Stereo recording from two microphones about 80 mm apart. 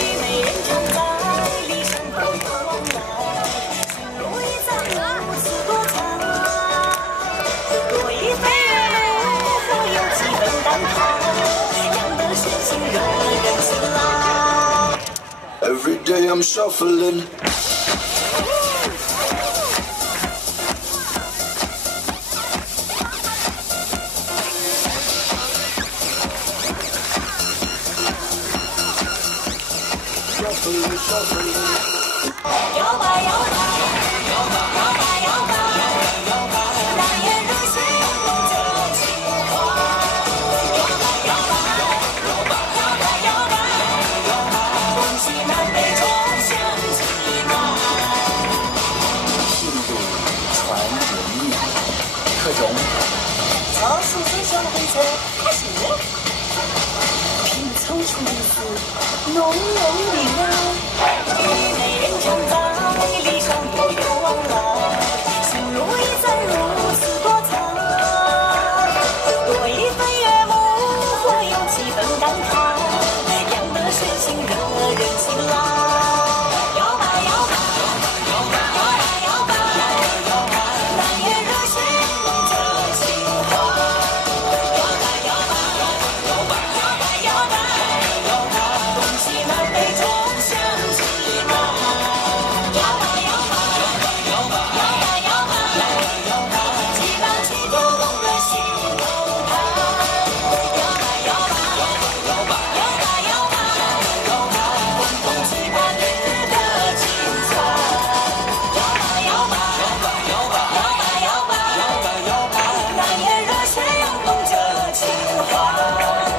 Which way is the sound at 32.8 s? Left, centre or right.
Centre.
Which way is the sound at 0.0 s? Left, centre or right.
Centre.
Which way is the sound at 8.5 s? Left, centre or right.
Right.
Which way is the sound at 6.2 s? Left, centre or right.
Centre.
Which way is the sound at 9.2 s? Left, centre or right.
Centre.